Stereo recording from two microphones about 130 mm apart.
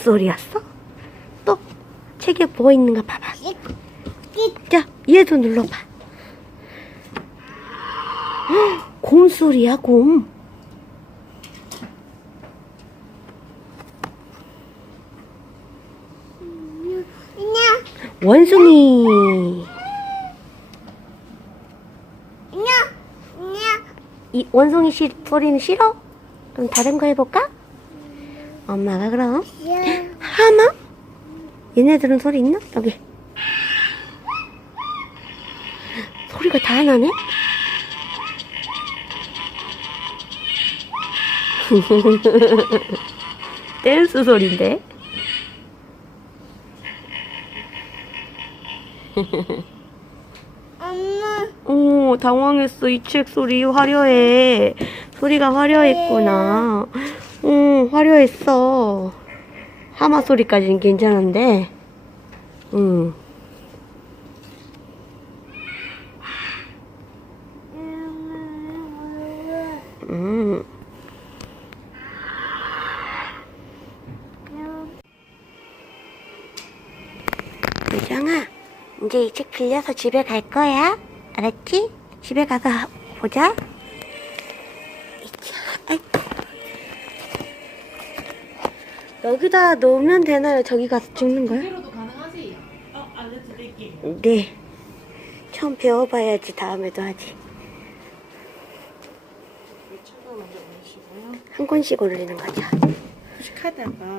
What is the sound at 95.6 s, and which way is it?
Speech, 20° right (ahead or behind).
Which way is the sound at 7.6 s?
20° right (ahead or behind).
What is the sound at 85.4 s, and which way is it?
Whispering, 30° right (ahead or behind).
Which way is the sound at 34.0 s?
25° right (ahead or behind).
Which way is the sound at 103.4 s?
90° right.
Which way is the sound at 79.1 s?
5° left (ahead or behind).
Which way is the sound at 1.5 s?
5° left (ahead or behind).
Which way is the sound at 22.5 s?
15° left (ahead or behind).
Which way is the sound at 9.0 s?
30° left (ahead or behind).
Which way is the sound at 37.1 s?
25° right (ahead or behind).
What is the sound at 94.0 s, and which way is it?
Speech, 5° right (ahead or behind).